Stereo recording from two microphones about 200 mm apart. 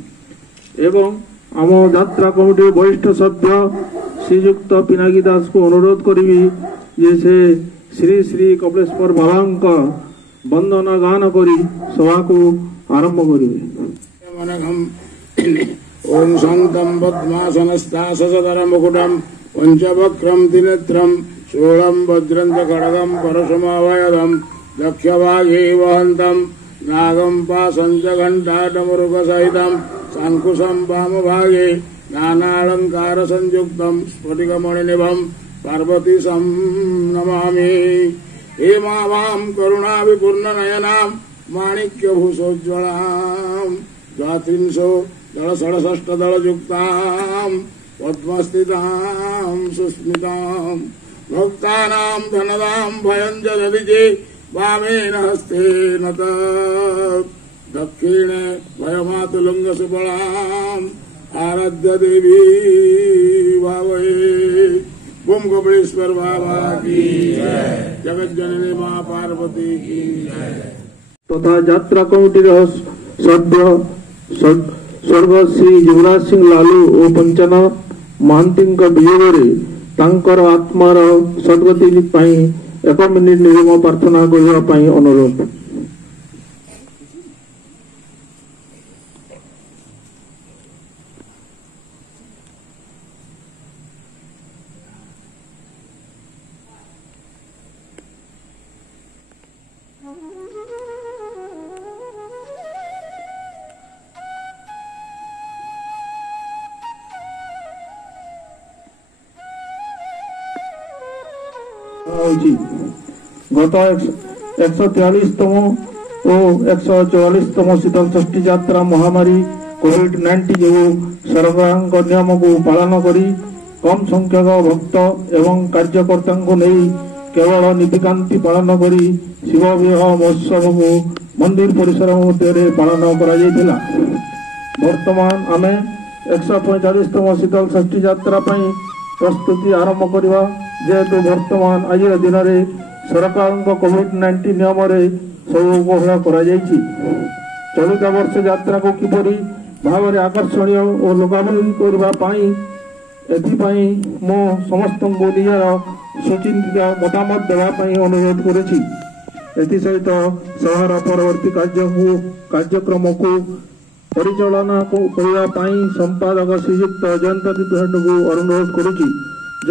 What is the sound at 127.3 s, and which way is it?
A man's voice, 35° left (ahead or behind).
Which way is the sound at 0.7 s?
40° left (ahead or behind).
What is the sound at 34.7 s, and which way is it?
Speech, 45° left (ahead or behind).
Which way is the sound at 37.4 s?
55° left (ahead or behind).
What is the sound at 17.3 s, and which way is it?
A man's voice, 45° left (ahead or behind).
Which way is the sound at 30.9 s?
55° left (ahead or behind).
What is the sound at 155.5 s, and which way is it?
Speech, 25° left (ahead or behind).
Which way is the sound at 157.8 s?
50° left (ahead or behind).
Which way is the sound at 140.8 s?
Centre (ahead or behind).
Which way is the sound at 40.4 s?
50° left (ahead or behind).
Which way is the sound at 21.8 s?
45° left (ahead or behind).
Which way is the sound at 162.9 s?
25° left (ahead or behind).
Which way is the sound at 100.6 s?
Centre (ahead or behind).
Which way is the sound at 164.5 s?
20° left (ahead or behind).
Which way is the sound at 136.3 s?
25° left (ahead or behind).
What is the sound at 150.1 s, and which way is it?
Speech, 20° right (ahead or behind).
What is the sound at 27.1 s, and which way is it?
Speech, 50° left (ahead or behind).